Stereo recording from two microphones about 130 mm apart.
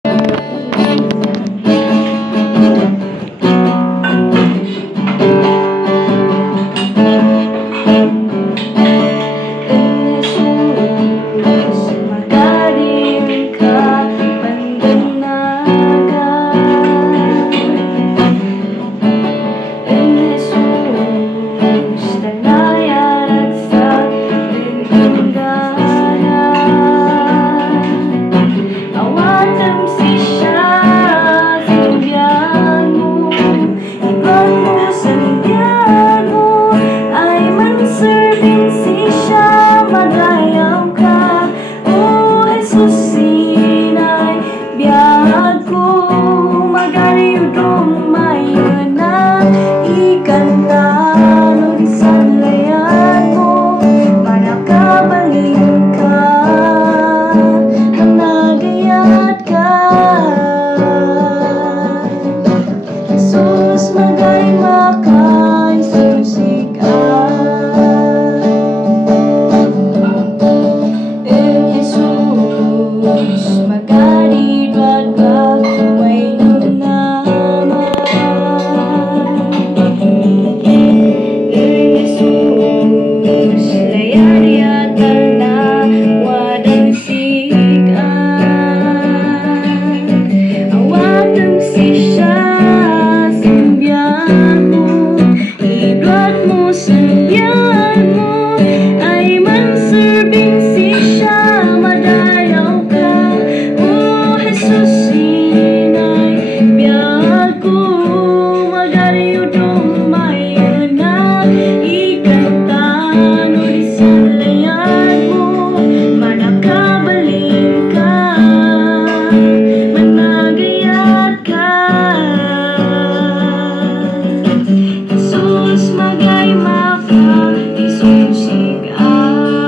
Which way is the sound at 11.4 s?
30° left (ahead or behind).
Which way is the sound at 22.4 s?
25° left (ahead or behind).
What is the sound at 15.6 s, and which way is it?
Music, 30° left (ahead or behind).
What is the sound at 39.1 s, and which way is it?
Music, 30° left (ahead or behind).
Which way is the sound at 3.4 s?
35° left (ahead or behind).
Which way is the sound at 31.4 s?
30° left (ahead or behind).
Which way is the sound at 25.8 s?
25° left (ahead or behind).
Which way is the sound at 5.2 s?
35° left (ahead or behind).